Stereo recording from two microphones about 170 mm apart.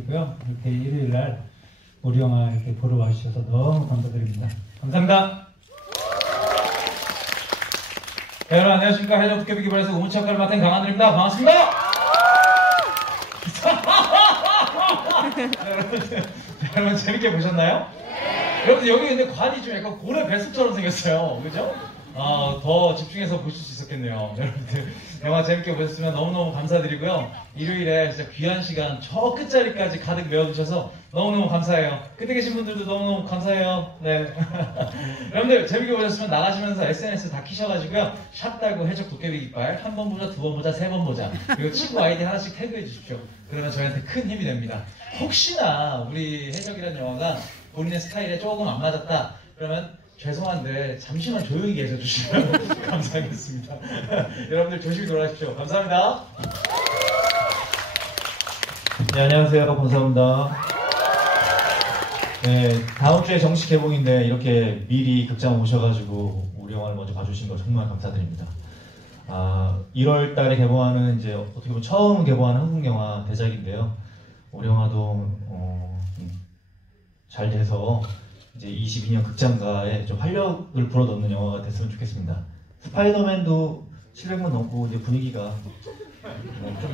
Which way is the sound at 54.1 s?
40° left (ahead or behind).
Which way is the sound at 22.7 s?
45° left (ahead or behind).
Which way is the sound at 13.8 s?
45° left (ahead or behind).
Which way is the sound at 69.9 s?
40° left (ahead or behind).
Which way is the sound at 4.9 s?
40° left (ahead or behind).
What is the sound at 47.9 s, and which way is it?
A man's voice, 40° left (ahead or behind).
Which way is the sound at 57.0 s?
60° left (ahead or behind).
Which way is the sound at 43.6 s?
45° left (ahead or behind).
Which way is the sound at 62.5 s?
40° left (ahead or behind).